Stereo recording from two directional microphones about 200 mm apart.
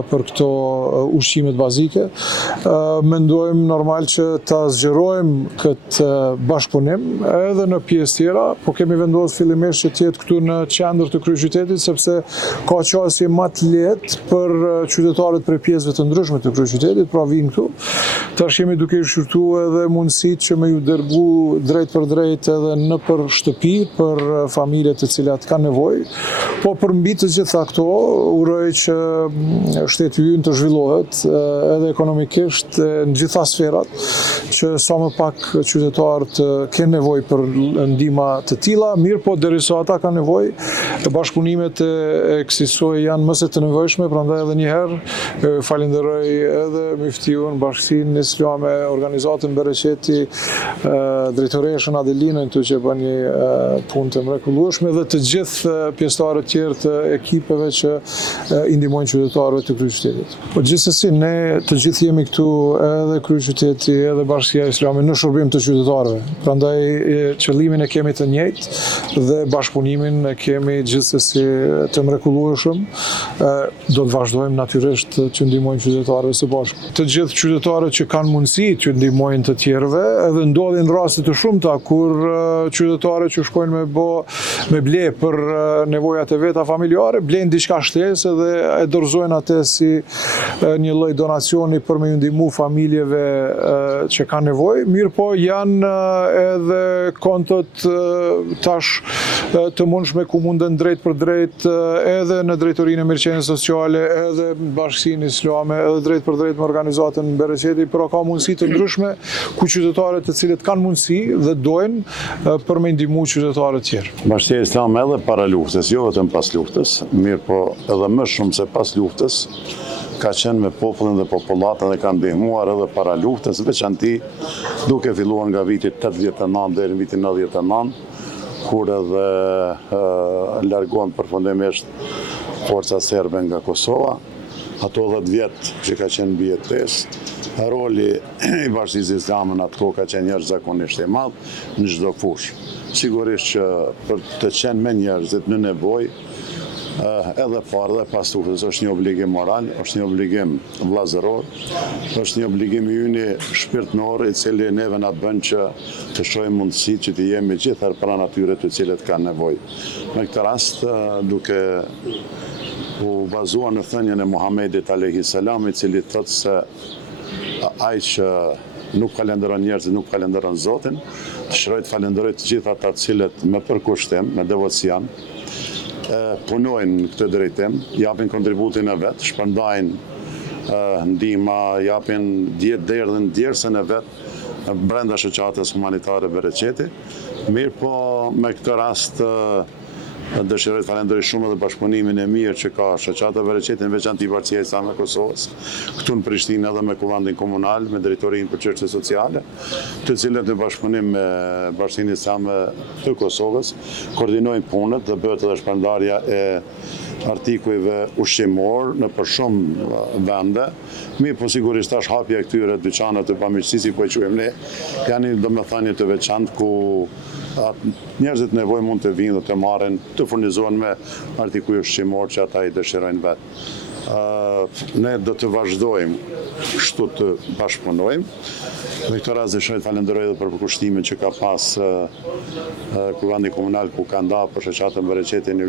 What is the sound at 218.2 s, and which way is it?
Speech, 40° right (ahead or behind).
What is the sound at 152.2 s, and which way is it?
Speech, 45° right (ahead or behind).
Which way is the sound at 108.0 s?
5° right (ahead or behind).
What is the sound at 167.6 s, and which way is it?
Speech, 50° right (ahead or behind).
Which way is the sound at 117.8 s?
5° left (ahead or behind).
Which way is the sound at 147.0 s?
45° right (ahead or behind).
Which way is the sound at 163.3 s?
60° right (ahead or behind).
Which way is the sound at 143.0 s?
60° right (ahead or behind).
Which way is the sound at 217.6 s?
55° right (ahead or behind).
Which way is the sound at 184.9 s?
75° right (ahead or behind).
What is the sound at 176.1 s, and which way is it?
Speech, 50° right (ahead or behind).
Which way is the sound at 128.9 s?
10° right (ahead or behind).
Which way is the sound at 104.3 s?
35° right (ahead or behind).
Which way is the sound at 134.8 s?
35° right (ahead or behind).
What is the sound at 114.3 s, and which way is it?
Speech, 10° left (ahead or behind).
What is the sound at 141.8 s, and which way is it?
Speech, 45° right (ahead or behind).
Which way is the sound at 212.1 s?
45° right (ahead or behind).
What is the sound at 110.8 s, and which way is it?
Speech, 5° left (ahead or behind).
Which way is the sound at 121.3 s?
10° right (ahead or behind).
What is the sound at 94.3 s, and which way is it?
Speech, 10° left (ahead or behind).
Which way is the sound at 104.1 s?
25° right (ahead or behind).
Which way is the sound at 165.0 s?
50° right (ahead or behind).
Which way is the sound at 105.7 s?
5° left (ahead or behind).